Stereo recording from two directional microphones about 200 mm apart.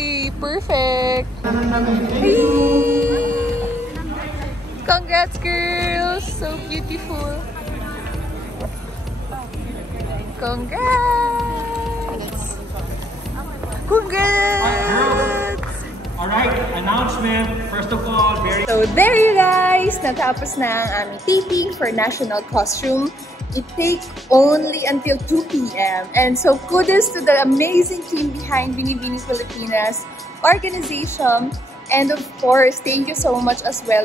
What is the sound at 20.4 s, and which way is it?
Music, 10° left (ahead or behind).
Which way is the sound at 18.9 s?
10° left (ahead or behind).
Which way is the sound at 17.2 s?
55° right (ahead or behind).